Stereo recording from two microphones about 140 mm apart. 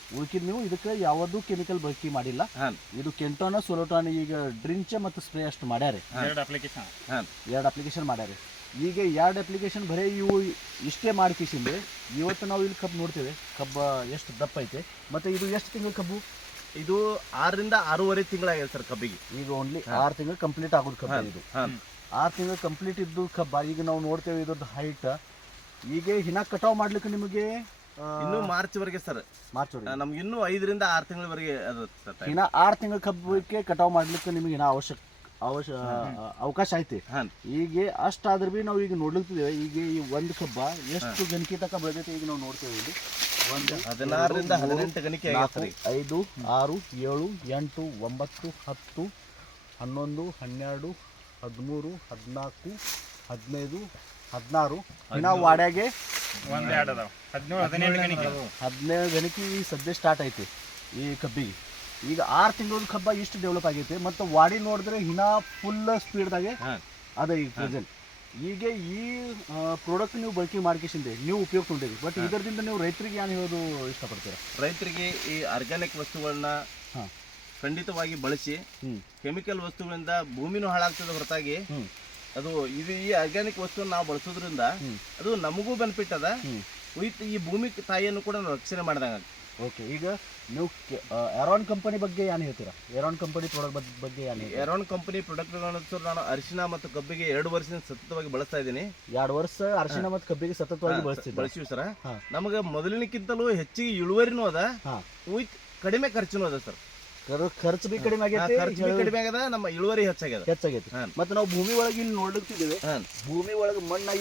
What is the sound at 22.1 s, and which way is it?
Speech, 15° left (ahead or behind).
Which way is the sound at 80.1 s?
5° left (ahead or behind).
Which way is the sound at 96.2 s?
Centre (ahead or behind).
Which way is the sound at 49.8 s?
35° left (ahead or behind).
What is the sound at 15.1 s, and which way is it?
Speech, 25° left (ahead or behind).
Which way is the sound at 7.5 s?
20° left (ahead or behind).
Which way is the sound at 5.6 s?
25° left (ahead or behind).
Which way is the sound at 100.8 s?
Centre (ahead or behind).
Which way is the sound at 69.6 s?
Centre (ahead or behind).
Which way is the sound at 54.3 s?
20° left (ahead or behind).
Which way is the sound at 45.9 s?
30° left (ahead or behind).